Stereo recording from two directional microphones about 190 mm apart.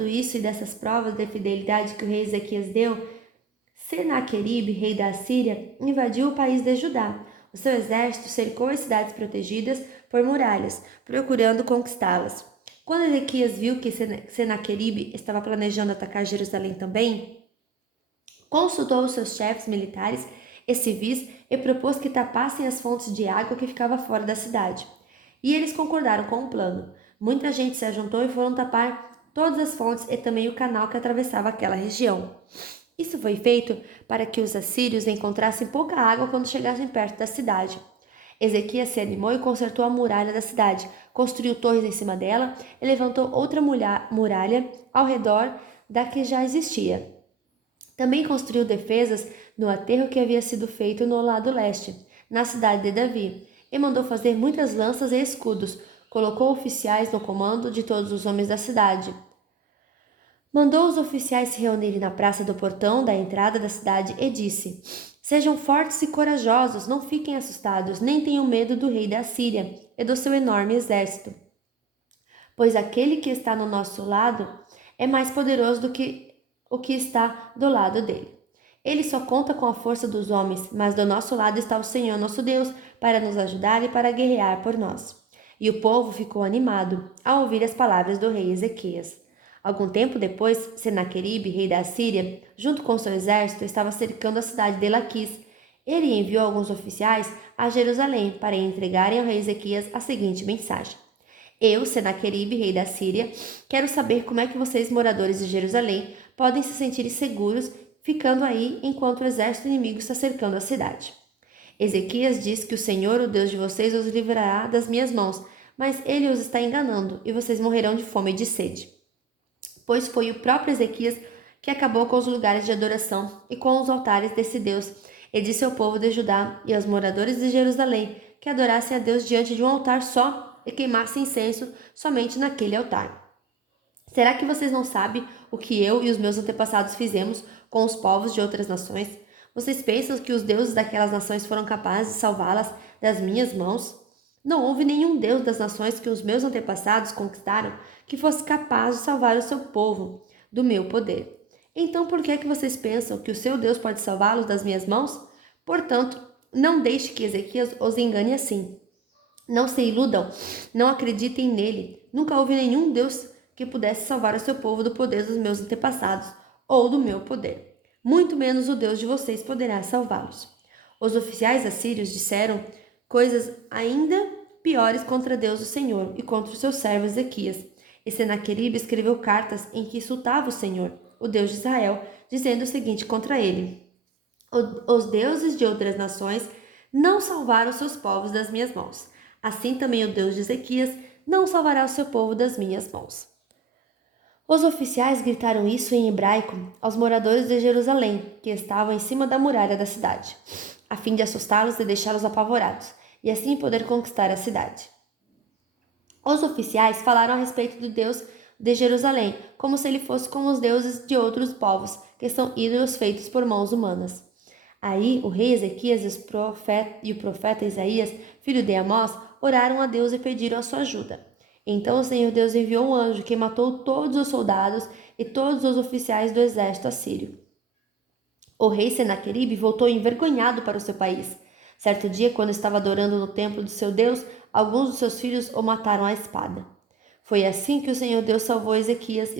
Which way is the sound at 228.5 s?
40° right (ahead or behind).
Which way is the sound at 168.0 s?
50° right (ahead or behind).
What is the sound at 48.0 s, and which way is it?
A woman's voice, 45° right (ahead or behind).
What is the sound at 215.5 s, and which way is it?
A woman's voice, 40° right (ahead or behind).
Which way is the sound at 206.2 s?
35° right (ahead or behind).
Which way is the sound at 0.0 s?
45° right (ahead or behind).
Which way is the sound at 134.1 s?
45° right (ahead or behind).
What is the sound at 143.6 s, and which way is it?
A woman's voice, 45° right (ahead or behind).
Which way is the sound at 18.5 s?
45° right (ahead or behind).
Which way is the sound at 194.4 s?
40° right (ahead or behind).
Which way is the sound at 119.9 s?
40° right (ahead or behind).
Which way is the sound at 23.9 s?
45° right (ahead or behind).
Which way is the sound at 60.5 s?
45° right (ahead or behind).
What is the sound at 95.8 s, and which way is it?
A woman's voice, 40° right (ahead or behind).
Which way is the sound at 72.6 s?
40° right (ahead or behind).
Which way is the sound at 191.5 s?
45° right (ahead or behind).